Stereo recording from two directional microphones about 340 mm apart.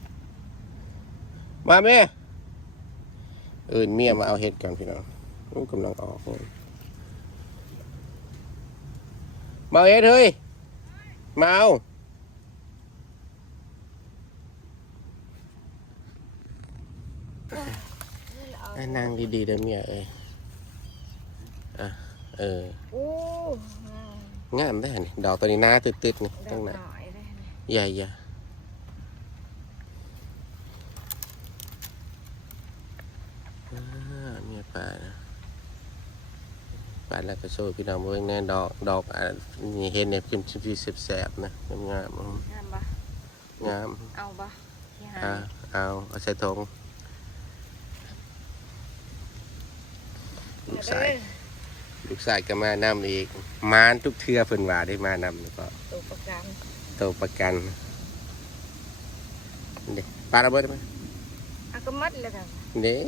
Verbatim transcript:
มาแม่เอิญเมียมาเอาเห็ดกันพี่น้องลูกกำลังออกมาเอ็ดเฮ้ยมาเอานั่งดีๆเด้อเมียเอ้ยอ่ะเออองามได้นี่ดอกตัวนี้หน้าตึ๊ดๆนี่ตั้งไหนใหญ่ๆเมียป่านะป่าแล้วก็โชว์พี่น้องเบิ่งแน่ดอกดอกอ่ะนี่เห็นเนี่ยเป็นสีแสบๆนะงามงามปะงามเอาปะเอาเอาเอาใส่ถุงลูกชายลูกชายก็มานำอีกมานทุกเทือเพิ่นว่าได้มานำแล้วก็ตัวประกันตัวประกันเด็กปลาระเบิดไหมอ่ะก็มัดเลยค่ะเด็ก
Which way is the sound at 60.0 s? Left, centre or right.
Centre.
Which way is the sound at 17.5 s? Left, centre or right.
Centre.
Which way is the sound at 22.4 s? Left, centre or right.
Centre.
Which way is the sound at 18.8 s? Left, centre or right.
Left.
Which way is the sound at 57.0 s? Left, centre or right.
Centre.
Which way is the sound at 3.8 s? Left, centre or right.
Centre.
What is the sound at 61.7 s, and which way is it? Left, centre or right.
Speech, centre.